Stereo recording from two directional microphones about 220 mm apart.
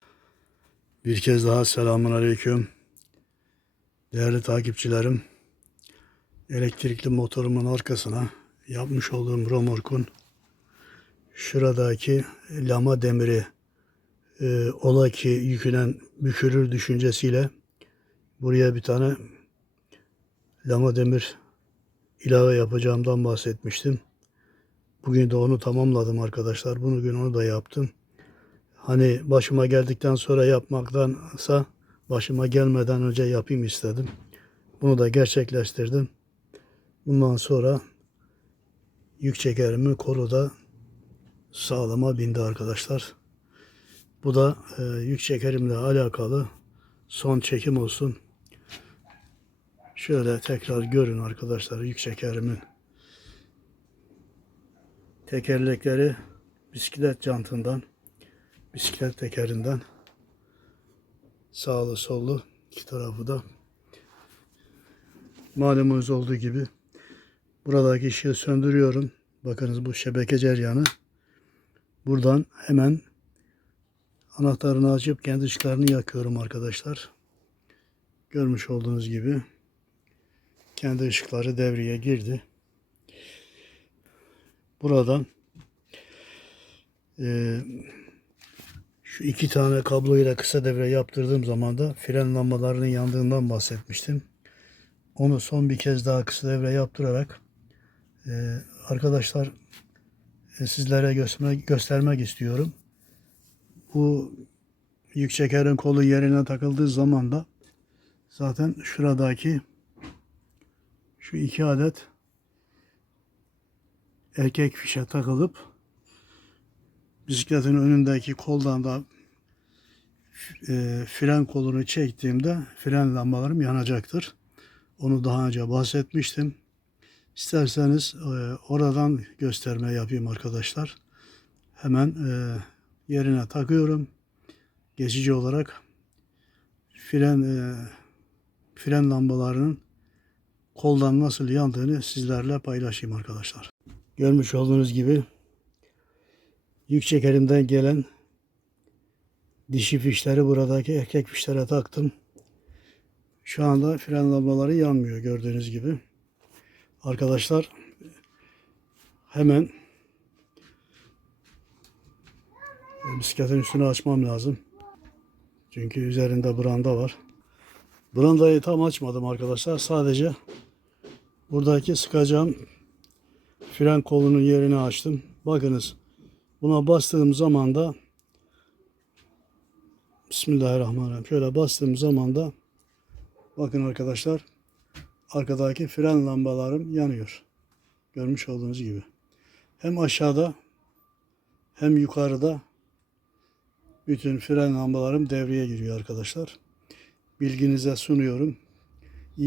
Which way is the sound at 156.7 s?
Centre (ahead or behind).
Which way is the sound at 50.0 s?
Centre (ahead or behind).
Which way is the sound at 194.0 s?
Centre (ahead or behind).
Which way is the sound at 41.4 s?
Centre (ahead or behind).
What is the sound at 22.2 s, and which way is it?
Speech, 5° right (ahead or behind).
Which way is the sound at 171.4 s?
Centre (ahead or behind).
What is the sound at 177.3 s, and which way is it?
Speech, 5° right (ahead or behind).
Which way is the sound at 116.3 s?
10° right (ahead or behind).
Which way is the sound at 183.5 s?
Centre (ahead or behind).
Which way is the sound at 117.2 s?
Centre (ahead or behind).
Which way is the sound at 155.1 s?
Centre (ahead or behind).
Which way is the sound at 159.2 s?
5° right (ahead or behind).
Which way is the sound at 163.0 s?
10° right (ahead or behind).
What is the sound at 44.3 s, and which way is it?
Speech, centre (ahead or behind).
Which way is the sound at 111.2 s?
5° right (ahead or behind).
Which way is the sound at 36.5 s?
10° right (ahead or behind).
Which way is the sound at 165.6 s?
5° right (ahead or behind).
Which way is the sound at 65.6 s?
5° right (ahead or behind).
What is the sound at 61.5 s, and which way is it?
Speech, 20° left (ahead or behind).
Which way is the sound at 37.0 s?
10° right (ahead or behind).